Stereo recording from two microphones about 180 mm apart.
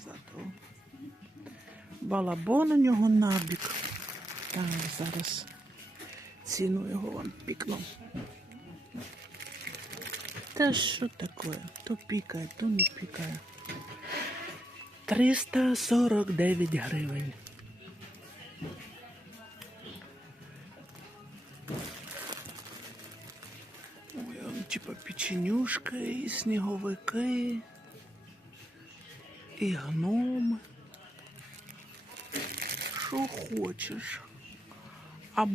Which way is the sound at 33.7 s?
10° right (ahead or behind).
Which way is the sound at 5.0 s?
30° right (ahead or behind).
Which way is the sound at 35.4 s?
Centre (ahead or behind).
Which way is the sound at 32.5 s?
60° right (ahead or behind).